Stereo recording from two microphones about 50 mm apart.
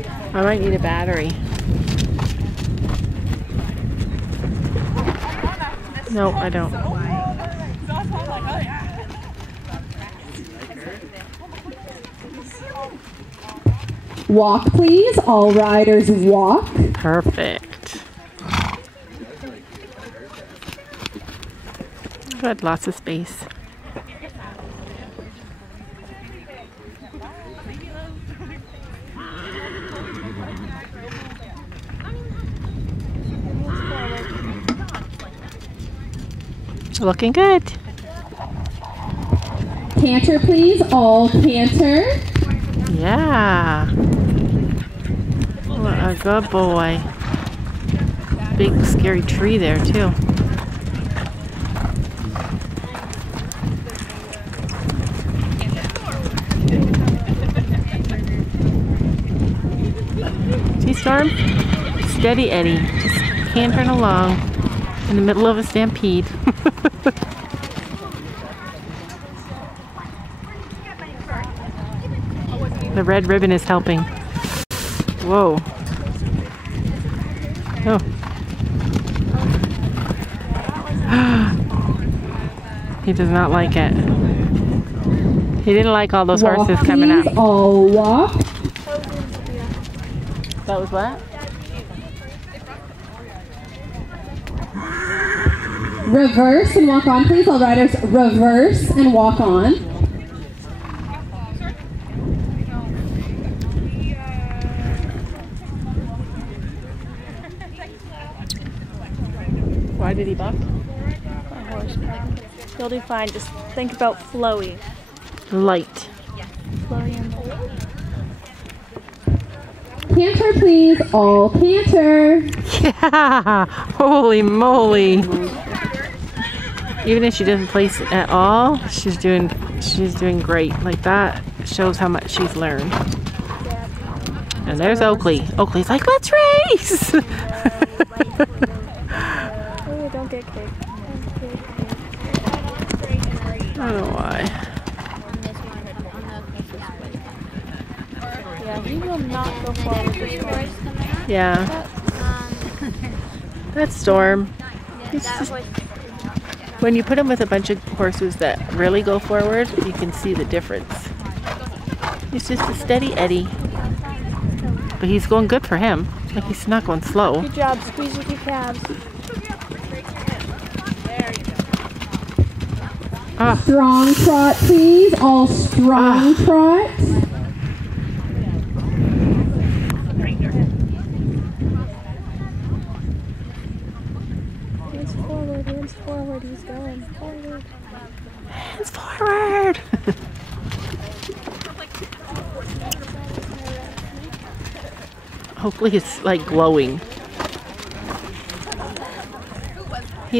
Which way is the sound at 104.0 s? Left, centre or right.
Left.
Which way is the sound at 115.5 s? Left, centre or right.
Centre.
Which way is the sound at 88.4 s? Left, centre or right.
Centre.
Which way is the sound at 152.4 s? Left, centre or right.
Right.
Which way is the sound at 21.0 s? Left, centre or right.
Centre.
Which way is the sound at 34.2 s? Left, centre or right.
Left.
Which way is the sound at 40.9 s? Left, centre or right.
Right.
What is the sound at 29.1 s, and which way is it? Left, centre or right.
Neigh, left.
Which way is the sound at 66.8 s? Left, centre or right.
Centre.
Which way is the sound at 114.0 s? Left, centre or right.
Right.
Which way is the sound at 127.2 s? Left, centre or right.
Centre.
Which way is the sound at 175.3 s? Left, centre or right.
Right.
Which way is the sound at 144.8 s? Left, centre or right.
Right.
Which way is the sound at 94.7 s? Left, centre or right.
Right.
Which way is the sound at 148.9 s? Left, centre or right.
Left.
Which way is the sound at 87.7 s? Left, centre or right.
Right.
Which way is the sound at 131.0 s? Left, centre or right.
Centre.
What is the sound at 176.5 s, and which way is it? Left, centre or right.
Speech, right.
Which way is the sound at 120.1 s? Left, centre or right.
Right.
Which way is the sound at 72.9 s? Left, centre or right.
Centre.